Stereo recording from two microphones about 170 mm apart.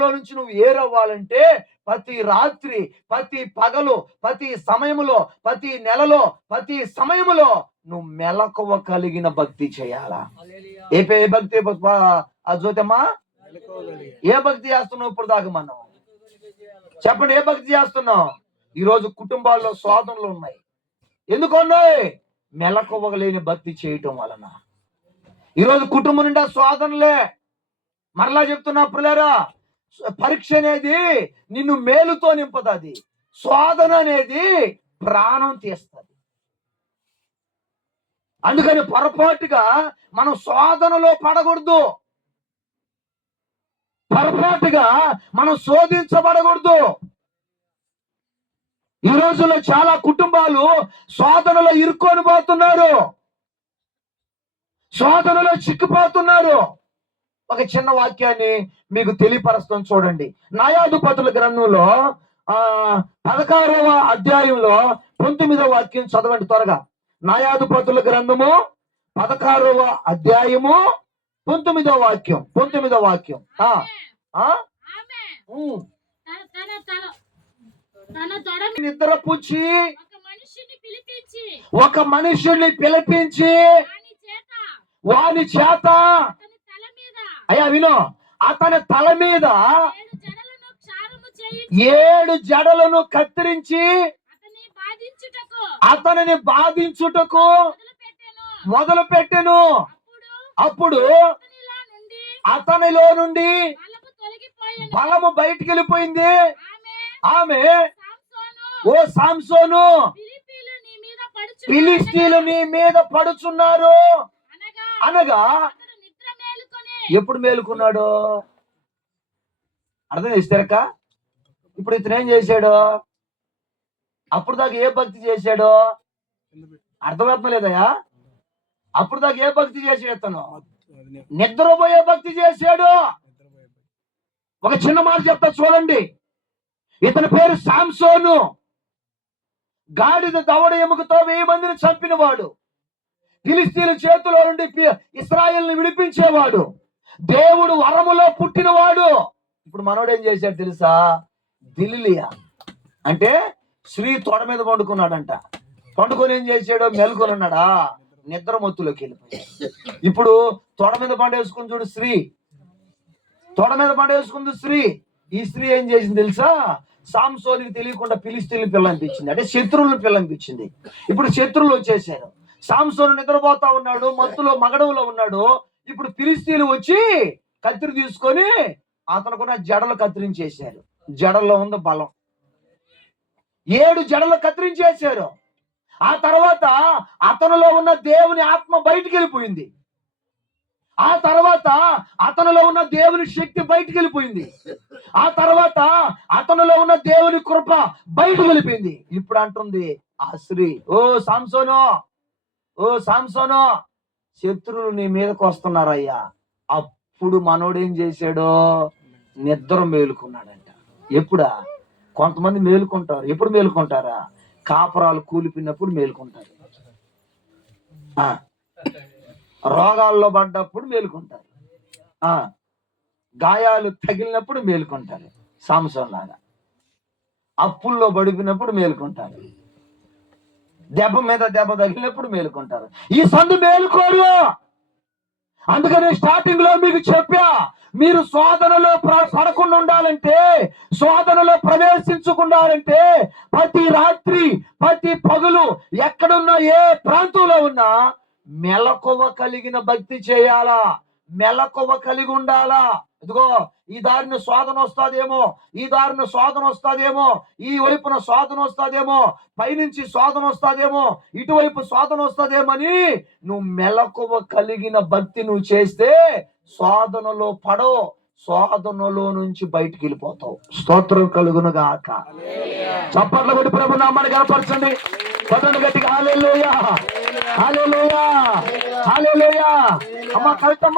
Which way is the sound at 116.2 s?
65° left (ahead or behind).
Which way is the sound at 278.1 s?
30° right (ahead or behind).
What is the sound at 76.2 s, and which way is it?
Child singing, 65° left (ahead or behind).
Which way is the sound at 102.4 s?
30° right (ahead or behind).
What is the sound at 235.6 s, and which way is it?
Speech, 35° right (ahead or behind).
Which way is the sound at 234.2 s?
35° right (ahead or behind).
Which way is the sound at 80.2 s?
65° left (ahead or behind).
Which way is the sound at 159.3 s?
Centre (ahead or behind).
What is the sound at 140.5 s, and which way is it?
A man's voice, 35° right (ahead or behind).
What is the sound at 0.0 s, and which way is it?
Speech, 35° right (ahead or behind).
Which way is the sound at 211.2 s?
30° right (ahead or behind).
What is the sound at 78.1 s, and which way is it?
A woman's voice, 70° left (ahead or behind).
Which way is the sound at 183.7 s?
35° right (ahead or behind).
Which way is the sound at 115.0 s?
30° right (ahead or behind).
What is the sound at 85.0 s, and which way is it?
Speech, 30° right (ahead or behind).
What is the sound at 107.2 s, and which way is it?
Speech, 30° right (ahead or behind).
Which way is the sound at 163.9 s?
30° right (ahead or behind).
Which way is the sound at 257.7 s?
30° right (ahead or behind).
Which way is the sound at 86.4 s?
65° left (ahead or behind).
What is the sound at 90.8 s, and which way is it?
Child singing, 65° left (ahead or behind).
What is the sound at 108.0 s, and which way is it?
Child singing, 65° left (ahead or behind).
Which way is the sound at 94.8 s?
65° left (ahead or behind).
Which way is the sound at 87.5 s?
30° right (ahead or behind).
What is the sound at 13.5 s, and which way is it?
A man's voice, 30° left (ahead or behind).